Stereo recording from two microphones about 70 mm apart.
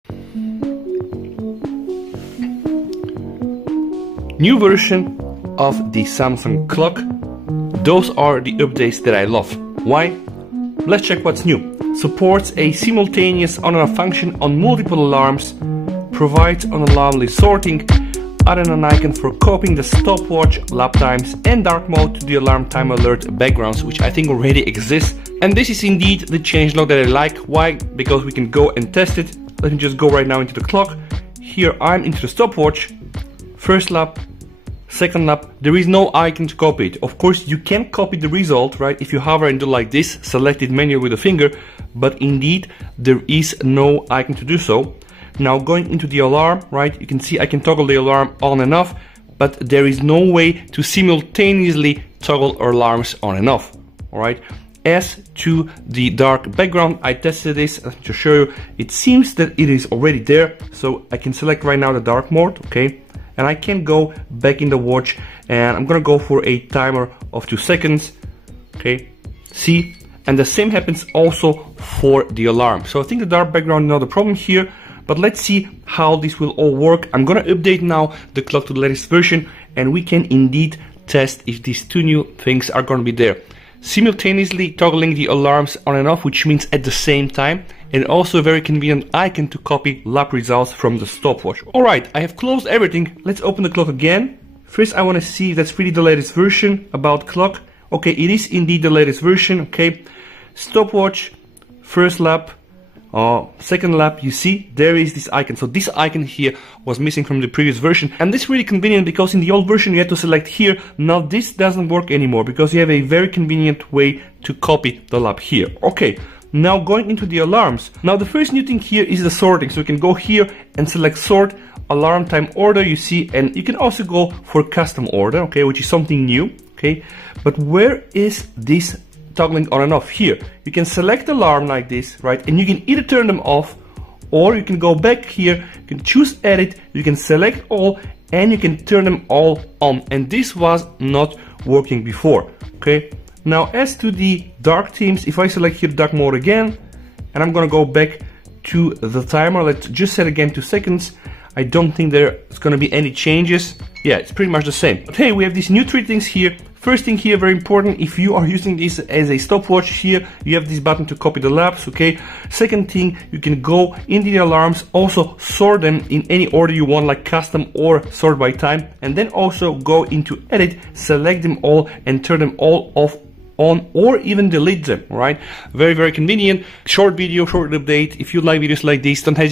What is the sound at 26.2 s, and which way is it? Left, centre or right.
Speech, centre.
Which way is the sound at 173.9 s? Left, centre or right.
Right.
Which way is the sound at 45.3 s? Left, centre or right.
Right.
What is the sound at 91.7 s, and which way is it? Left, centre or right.
Speech, centre.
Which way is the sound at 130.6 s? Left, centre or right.
Right.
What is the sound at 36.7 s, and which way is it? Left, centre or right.
Speech, right.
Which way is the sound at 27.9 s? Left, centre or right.
Right.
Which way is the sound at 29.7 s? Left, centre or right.
Right.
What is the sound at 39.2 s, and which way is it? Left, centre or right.
Speech, centre.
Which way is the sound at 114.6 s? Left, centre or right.
Centre.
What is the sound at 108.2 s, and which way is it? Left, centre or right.
Speech, centre.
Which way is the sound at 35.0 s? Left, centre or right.
Right.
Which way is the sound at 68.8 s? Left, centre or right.
Right.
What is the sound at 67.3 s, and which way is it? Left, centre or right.
Speech, right.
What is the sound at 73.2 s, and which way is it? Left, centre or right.
Speech, right.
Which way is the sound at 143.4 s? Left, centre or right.
Right.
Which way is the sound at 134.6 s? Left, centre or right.
Right.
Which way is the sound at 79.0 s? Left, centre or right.
Right.